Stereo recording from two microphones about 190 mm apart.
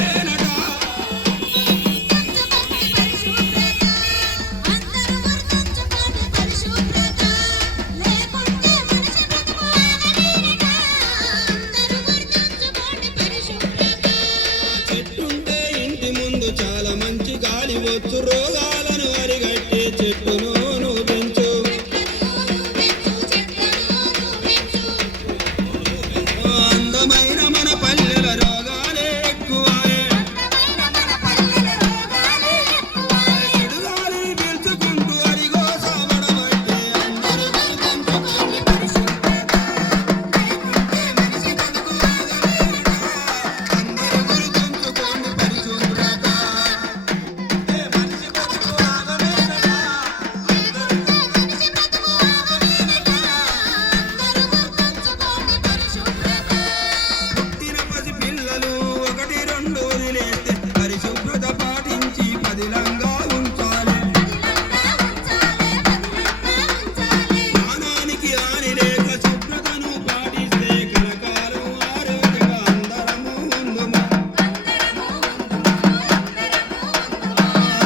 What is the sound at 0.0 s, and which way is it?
Music, 10° right (ahead or behind).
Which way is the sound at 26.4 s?
35° right (ahead or behind).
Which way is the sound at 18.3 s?
40° right (ahead or behind).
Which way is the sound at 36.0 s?
15° right (ahead or behind).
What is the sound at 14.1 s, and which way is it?
Music, 40° right (ahead or behind).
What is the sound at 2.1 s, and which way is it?
Music, 15° right (ahead or behind).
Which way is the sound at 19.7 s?
35° right (ahead or behind).